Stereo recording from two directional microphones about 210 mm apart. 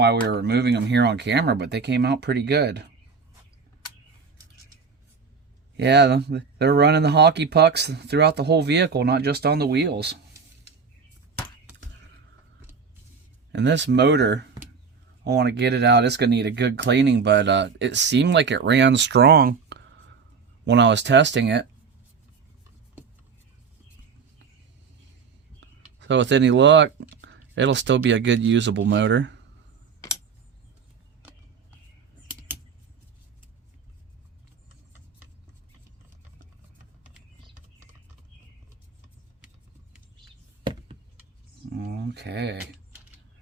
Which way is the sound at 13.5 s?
55° right (ahead or behind).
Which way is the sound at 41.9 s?
50° right (ahead or behind).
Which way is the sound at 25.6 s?
60° right (ahead or behind).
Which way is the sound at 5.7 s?
55° right (ahead or behind).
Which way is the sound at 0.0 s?
50° right (ahead or behind).